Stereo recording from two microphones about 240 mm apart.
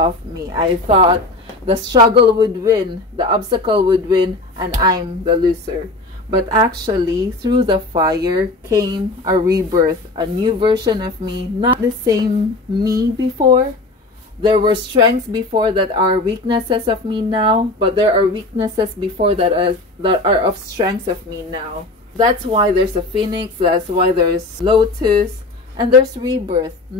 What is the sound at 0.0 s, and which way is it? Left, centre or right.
Speech, centre.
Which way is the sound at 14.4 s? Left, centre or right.
Centre.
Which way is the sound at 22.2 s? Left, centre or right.
Right.